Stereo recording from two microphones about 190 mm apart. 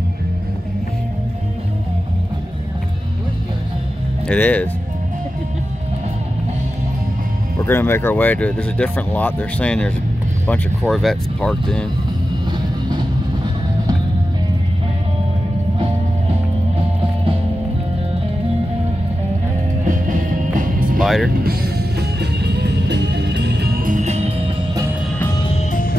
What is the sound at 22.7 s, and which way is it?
Music, 65° right (ahead or behind).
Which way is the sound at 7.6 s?
10° left (ahead or behind).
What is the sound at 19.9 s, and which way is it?
Music, 45° right (ahead or behind).